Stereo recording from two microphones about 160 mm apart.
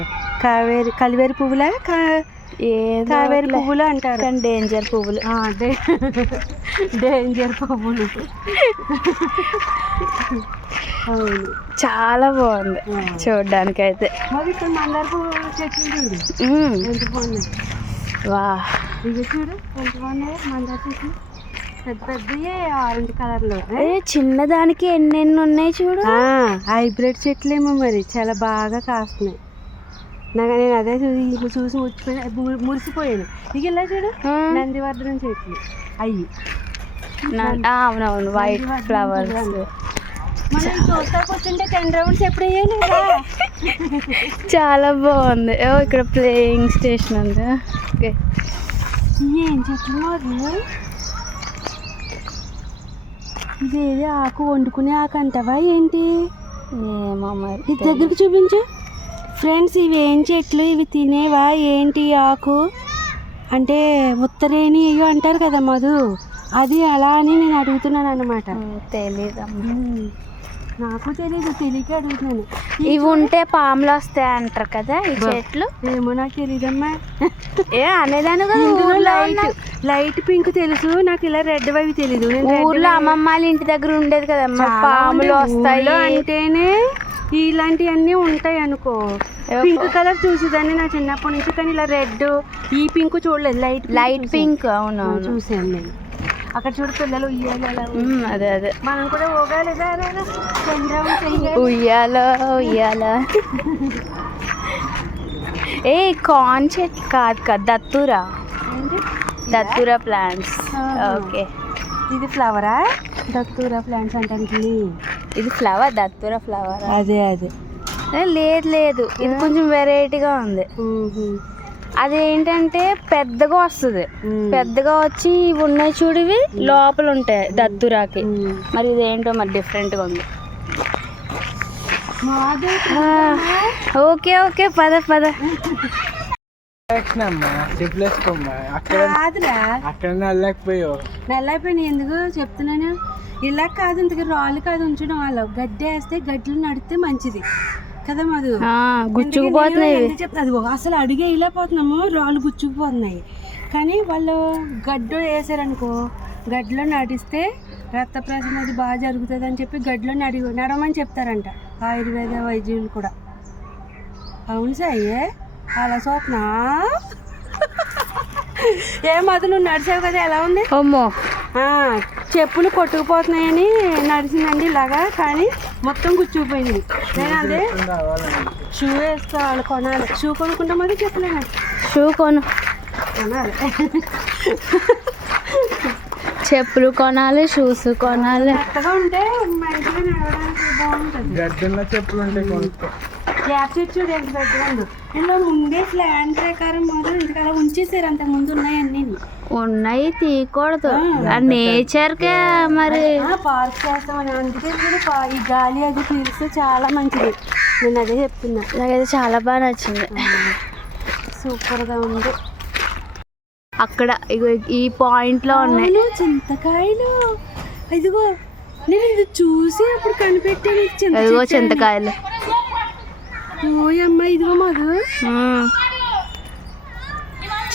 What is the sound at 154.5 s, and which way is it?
Speech, 20° right (ahead or behind).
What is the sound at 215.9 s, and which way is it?
A child's voice, 55° left (ahead or behind).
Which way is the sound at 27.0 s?
10° right (ahead or behind).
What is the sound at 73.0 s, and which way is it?
A child's voice, 5° right (ahead or behind).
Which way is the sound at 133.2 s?
20° right (ahead or behind).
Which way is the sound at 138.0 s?
70° left (ahead or behind).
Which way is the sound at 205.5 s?
15° left (ahead or behind).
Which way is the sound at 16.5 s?
15° right (ahead or behind).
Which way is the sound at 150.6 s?
35° right (ahead or behind).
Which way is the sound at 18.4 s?
15° right (ahead or behind).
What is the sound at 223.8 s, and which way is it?
Speech, 65° left (ahead or behind).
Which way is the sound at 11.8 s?
5° right (ahead or behind).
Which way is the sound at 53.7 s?
20° right (ahead or behind).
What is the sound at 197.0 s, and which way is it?
A woman's voice, 50° left (ahead or behind).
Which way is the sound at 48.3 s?
90° left.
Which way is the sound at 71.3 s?
20° right (ahead or behind).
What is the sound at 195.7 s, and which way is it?
A woman's voice, 50° left (ahead or behind).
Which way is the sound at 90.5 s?
5° left (ahead or behind).